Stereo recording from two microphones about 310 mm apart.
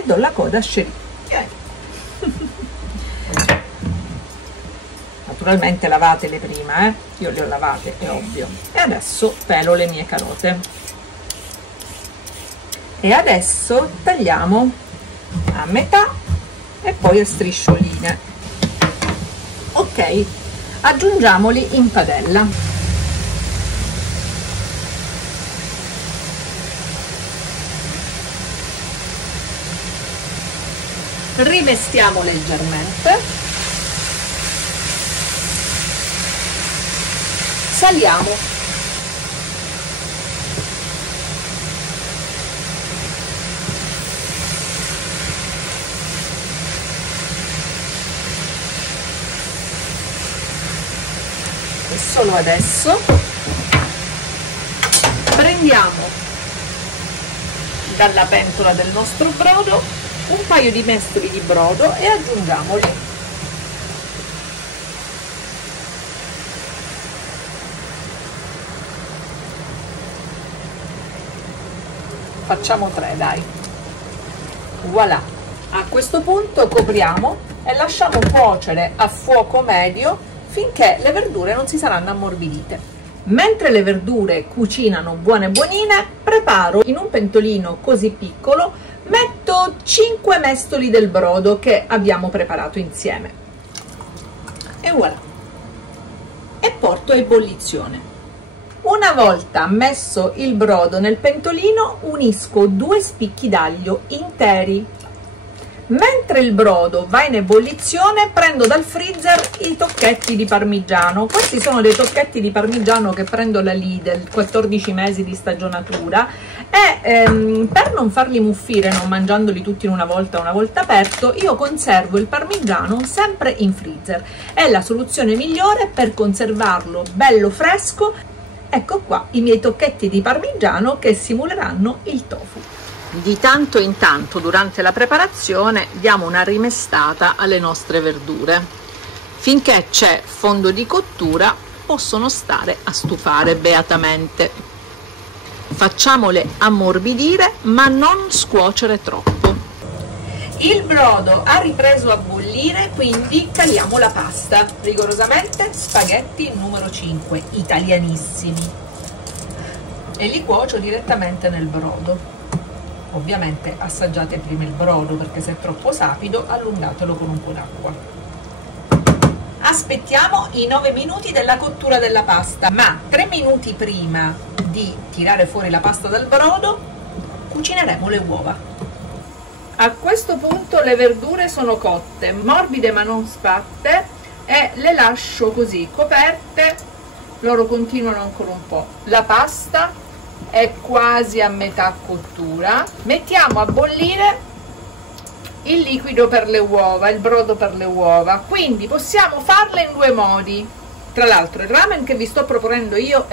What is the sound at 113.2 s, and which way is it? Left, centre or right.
Speech, centre.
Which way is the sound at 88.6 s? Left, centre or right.
Centre.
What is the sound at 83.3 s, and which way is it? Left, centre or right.
Speech, centre.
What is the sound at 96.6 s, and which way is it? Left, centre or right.
A woman's voice, centre.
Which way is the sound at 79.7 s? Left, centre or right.
Centre.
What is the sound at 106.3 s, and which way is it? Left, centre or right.
A woman's voice, centre.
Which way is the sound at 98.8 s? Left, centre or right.
Centre.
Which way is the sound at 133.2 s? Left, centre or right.
Centre.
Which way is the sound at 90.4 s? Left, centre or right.
Centre.